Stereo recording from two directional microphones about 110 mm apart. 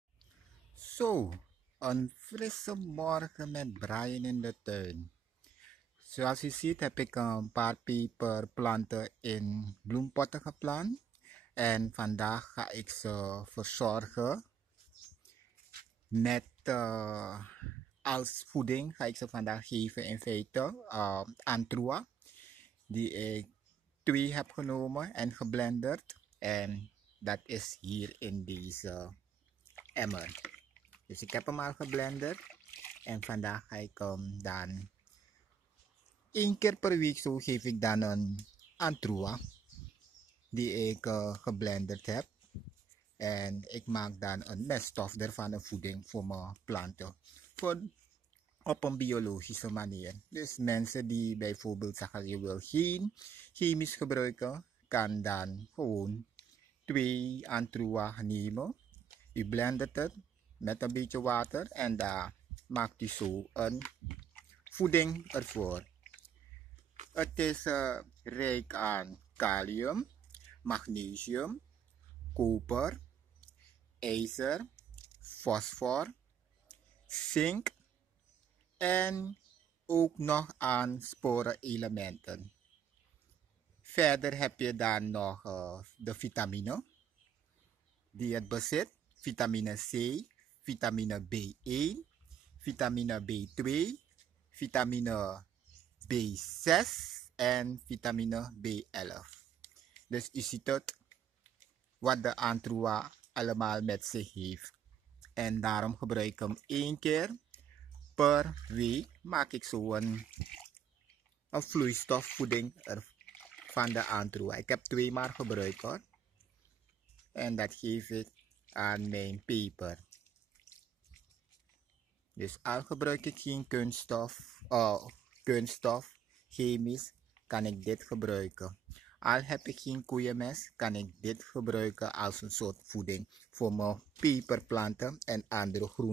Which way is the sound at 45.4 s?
25° left (ahead or behind).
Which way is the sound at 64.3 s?
20° left (ahead or behind).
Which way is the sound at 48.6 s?
10° left (ahead or behind).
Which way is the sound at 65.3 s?
15° left (ahead or behind).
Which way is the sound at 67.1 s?
15° left (ahead or behind).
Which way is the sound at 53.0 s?
35° left (ahead or behind).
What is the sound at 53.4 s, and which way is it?
Speech, 20° left (ahead or behind).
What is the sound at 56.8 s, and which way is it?
Speech, 10° left (ahead or behind).